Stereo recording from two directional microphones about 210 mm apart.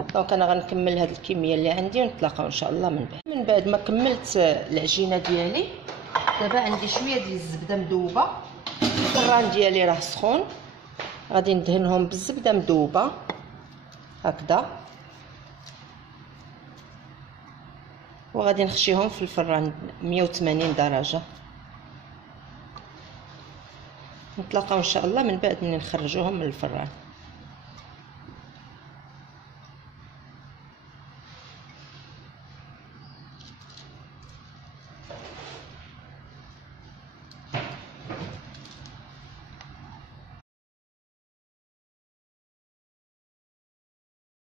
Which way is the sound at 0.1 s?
30° right (ahead or behind).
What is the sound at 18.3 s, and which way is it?
Speech, 30° right (ahead or behind).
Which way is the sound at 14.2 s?
20° right (ahead or behind).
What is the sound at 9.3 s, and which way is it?
A woman's voice, 30° right (ahead or behind).